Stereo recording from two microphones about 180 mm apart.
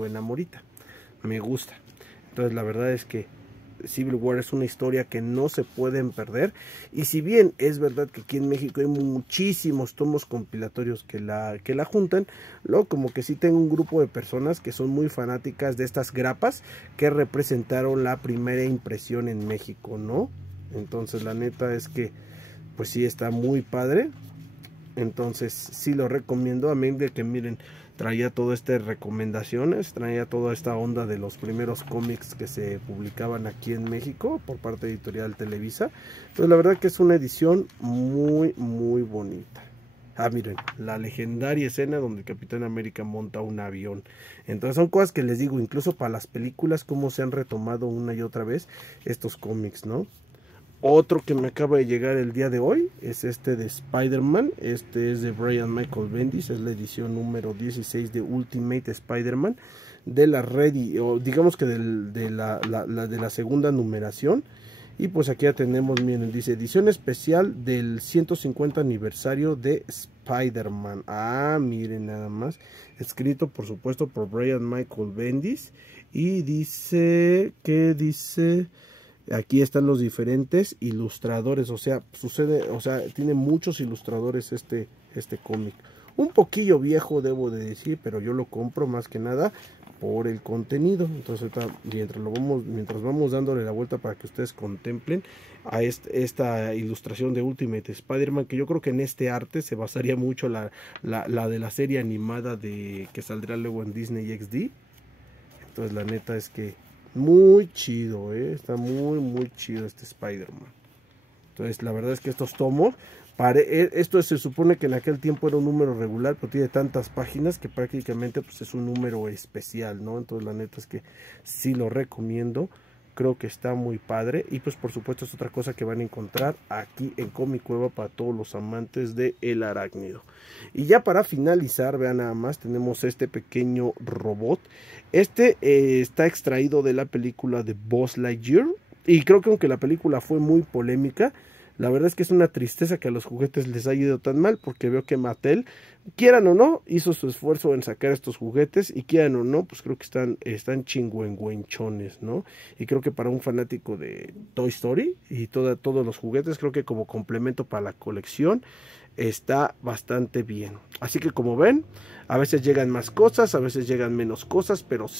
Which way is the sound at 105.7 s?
15° right (ahead or behind).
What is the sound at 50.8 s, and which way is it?
Speech, centre (ahead or behind).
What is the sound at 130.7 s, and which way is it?
Speech, 20° right (ahead or behind).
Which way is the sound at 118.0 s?
10° right (ahead or behind).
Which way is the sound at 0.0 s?
15° right (ahead or behind).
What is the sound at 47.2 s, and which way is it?
Speech, 20° right (ahead or behind).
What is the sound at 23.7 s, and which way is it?
Speech, 20° right (ahead or behind).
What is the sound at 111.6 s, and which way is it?
Speech, 10° right (ahead or behind).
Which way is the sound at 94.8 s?
Centre (ahead or behind).